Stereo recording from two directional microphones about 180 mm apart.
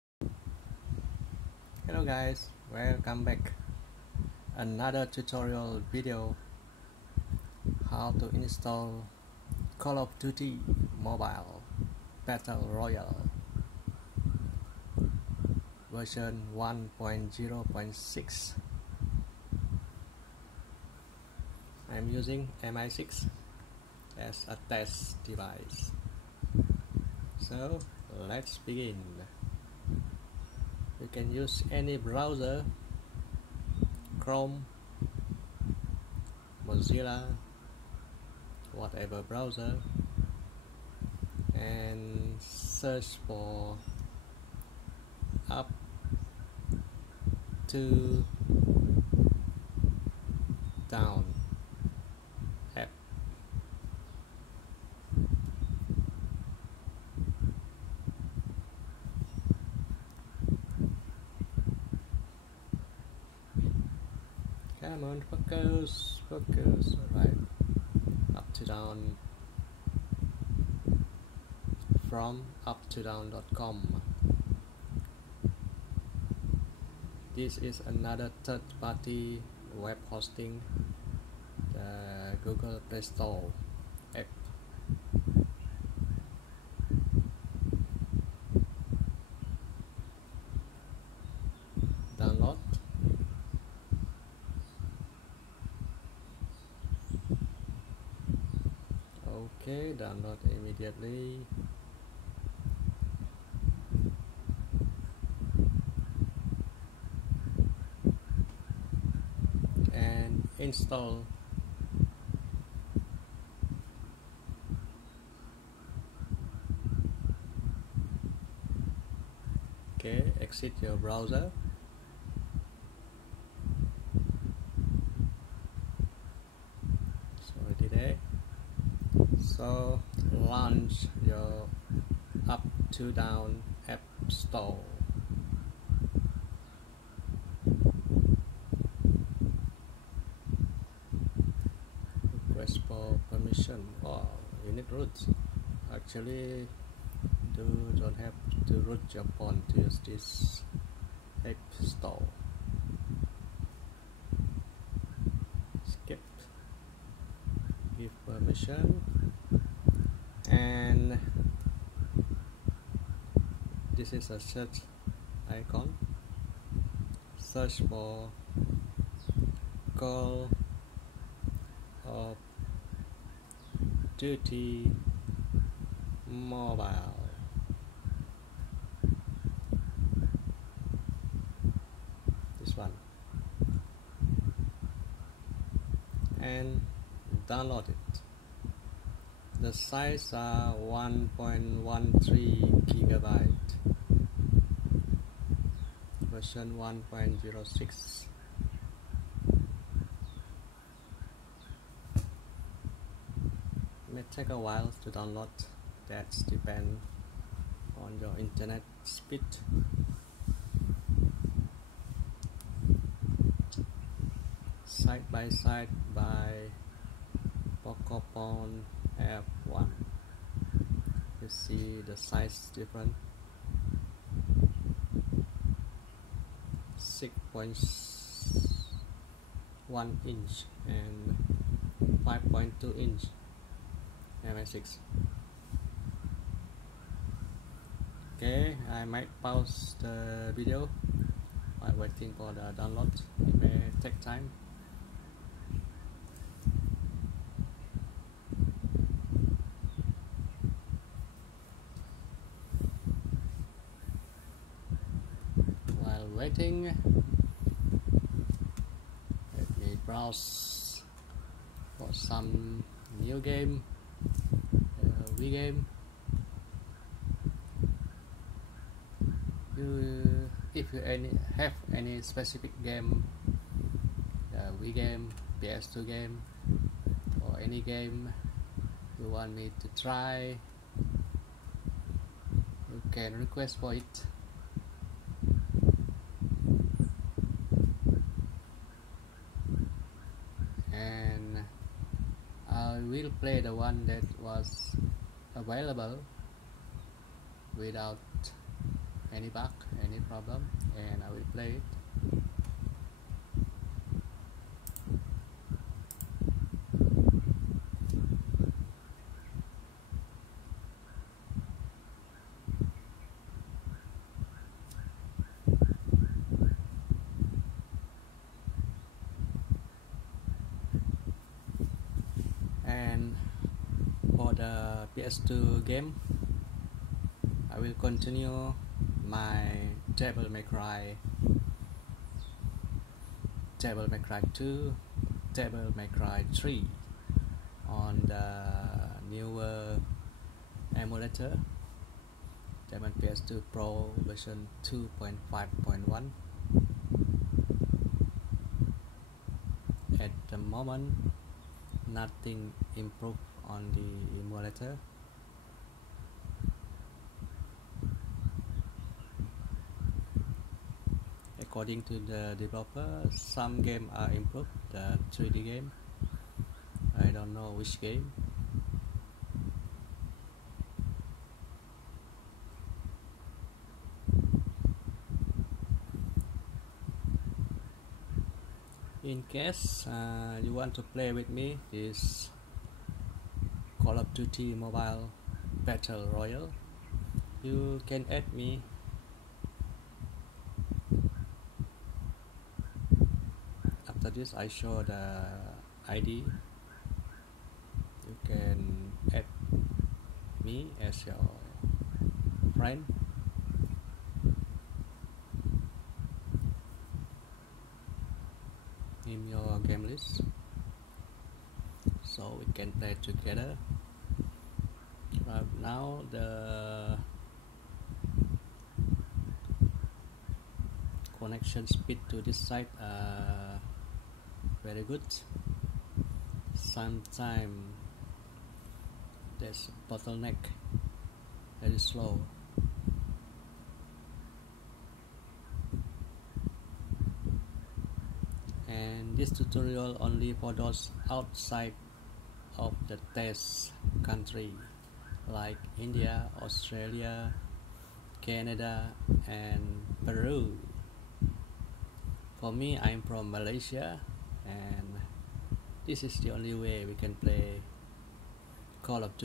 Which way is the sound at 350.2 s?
25° left (ahead or behind).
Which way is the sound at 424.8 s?
30° left (ahead or behind).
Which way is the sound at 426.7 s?
30° left (ahead or behind).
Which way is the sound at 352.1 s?
25° left (ahead or behind).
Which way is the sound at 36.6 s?
30° left (ahead or behind).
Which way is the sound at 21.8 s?
30° left (ahead or behind).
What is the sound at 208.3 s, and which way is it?
Speech, 30° left (ahead or behind).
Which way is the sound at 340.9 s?
25° left (ahead or behind).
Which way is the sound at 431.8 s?
30° left (ahead or behind).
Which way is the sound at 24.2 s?
30° left (ahead or behind).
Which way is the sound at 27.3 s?
30° left (ahead or behind).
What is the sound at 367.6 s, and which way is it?
Speech, 30° left (ahead or behind).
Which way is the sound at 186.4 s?
25° left (ahead or behind).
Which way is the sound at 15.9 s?
20° left (ahead or behind).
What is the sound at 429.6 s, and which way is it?
Speech, 30° left (ahead or behind).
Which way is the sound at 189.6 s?
25° left (ahead or behind).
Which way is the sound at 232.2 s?
30° left (ahead or behind).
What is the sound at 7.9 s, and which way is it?
Speech, 20° left (ahead or behind).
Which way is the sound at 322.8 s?
25° left (ahead or behind).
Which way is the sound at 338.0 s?
25° left (ahead or behind).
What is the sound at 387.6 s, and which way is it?
Speech, 30° left (ahead or behind).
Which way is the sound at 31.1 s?
30° left (ahead or behind).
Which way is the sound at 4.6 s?
20° left (ahead or behind).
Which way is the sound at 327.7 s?
25° left (ahead or behind).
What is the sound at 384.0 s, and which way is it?
Speech, 30° left (ahead or behind).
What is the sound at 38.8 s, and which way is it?
Speech, 30° left (ahead or behind).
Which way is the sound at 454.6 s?
30° left (ahead or behind).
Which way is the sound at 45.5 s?
30° left (ahead or behind).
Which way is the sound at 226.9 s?
30° left (ahead or behind).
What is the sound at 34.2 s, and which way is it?
Speech, 30° left (ahead or behind).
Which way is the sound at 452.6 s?
30° left (ahead or behind).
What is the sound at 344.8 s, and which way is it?
Speech, 25° left (ahead or behind).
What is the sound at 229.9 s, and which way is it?
Speech, 25° left (ahead or behind).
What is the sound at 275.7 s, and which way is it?
Speech, 25° left (ahead or behind).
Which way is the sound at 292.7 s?
25° left (ahead or behind).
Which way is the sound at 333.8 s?
25° left (ahead or behind).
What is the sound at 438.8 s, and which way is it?
Speech, 30° left (ahead or behind).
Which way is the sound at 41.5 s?
30° left (ahead or behind).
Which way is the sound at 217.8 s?
30° left (ahead or behind).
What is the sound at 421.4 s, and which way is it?
Speech, 35° left (ahead or behind).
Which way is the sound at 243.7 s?
25° left (ahead or behind).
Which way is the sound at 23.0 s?
30° left (ahead or behind).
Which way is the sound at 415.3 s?
30° left (ahead or behind).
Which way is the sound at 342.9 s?
25° left (ahead or behind).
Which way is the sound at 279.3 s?
25° left (ahead or behind).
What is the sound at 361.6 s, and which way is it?
Speech, 30° left (ahead or behind).